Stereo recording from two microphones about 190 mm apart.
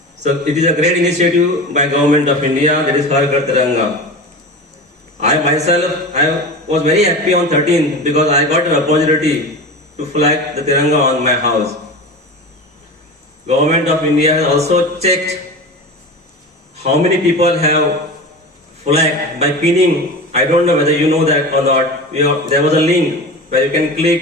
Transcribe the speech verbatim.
So it is a great initiative by Government of India, that is Har Ghar Tiranga. I myself, I was very happy on thirteenth because I got an opportunity to flag the Tiranga on my house. Government of India has also checked how many people have flagged by pinning. I don't know whether you know that or not. You know, there was a link where you can click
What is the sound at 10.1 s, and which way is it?
A man's voice, 35° right (ahead or behind).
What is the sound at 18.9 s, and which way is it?
A man's voice, 35° right (ahead or behind).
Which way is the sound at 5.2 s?
35° right (ahead or behind).